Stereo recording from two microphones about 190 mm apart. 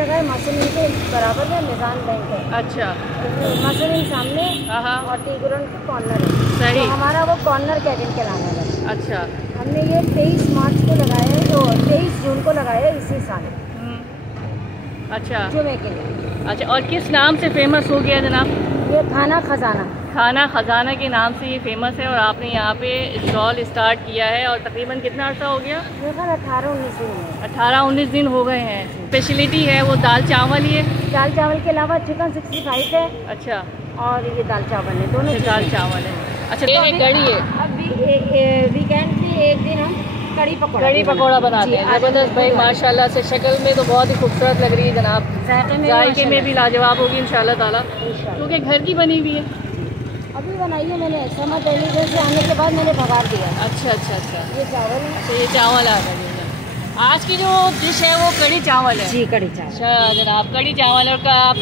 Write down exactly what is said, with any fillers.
Muslin के बराबर में मिजान बैंक है। अच्छा, मसलिन सामने और टी ग्राउंड के कॉर्नर है। सही, तो हमारा वो कॉर्नर कैबिन कहलाने वाला। अच्छा, हमने ये तेईस मार्च को लगाया है, तो तेईस जून को लगाया है इसी साल। अच्छा, जुमे के लिए। अच्छा, और किस नाम से फेमस हो गया जनाब? ये खाना खजाना। खाना खजाना के नाम से ये फेमस है और आपने यहाँ पे स्टॉल स्टार्ट किया है और तकरीबन कितना अर्सा हो गया? अठारह उन्नीस दिन अठारह उन्नीस दिन हो गए हैं। स्पेशलिटी है वो दाल चावल ही है? दाल चावल के अलावा चिकन सिक्सटी फाइव है। अच्छा, और ये दाल चावल है, दोनों दाल चावल है। अच्छा, तो एक कड़ी है। अभी वीकेंड पे एक दिन हम कड़ी पकौड़ा कड़ी पकौड़ा बनाते हैं। ज़बरदस्त भाई, माशाल्लाह से शक्ल में तो बहुत ही खूबसूरत लग रही है जनाब, जायके में भी लाजवाब होगी इंशाल्लाह ताला, क्योंकि घर की बनी हुई है। अभी बनाई है मैंने, समर टेलीविजन से आने के बाद मैंने भगा दिया। अच्छा अच्छा अच्छा, ये चावल है। अच्छा, ये चावल आ गया। आज की जो डिश है वो कड़ी चावल है। जी, कड़ी चावल। अच्छा जनाब, कड़ी चावल। और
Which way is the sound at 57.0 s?
25° left (ahead or behind).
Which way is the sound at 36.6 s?
25° left (ahead or behind).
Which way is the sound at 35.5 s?
5° right (ahead or behind).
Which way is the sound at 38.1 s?
45° right (ahead or behind).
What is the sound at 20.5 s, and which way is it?
A woman's voice, 5° right (ahead or behind).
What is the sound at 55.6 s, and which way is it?
Speech, 25° left (ahead or behind).